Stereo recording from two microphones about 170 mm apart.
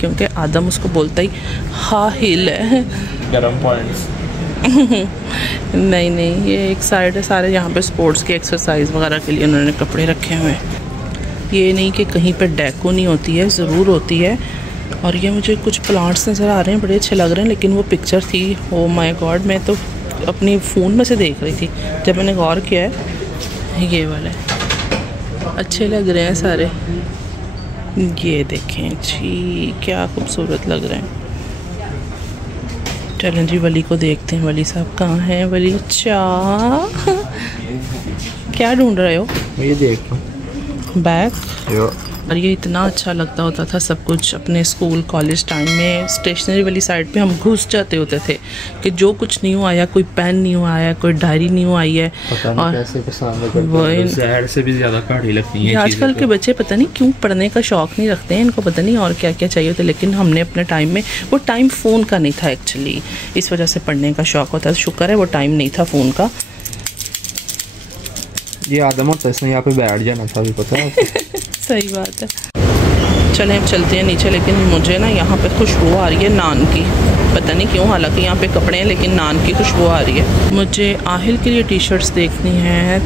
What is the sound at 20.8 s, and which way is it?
Speech, 5° left (ahead or behind).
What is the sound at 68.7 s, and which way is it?
Speech, 35° right (ahead or behind).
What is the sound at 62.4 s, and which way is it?
Speech, centre (ahead or behind).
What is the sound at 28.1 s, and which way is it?
Speech, centre (ahead or behind).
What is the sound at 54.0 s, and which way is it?
Speech, 80° left.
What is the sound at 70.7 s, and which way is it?
Speech, 10° left (ahead or behind).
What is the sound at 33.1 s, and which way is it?
Speech, centre (ahead or behind).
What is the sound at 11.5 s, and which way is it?
Speech, 5° left (ahead or behind).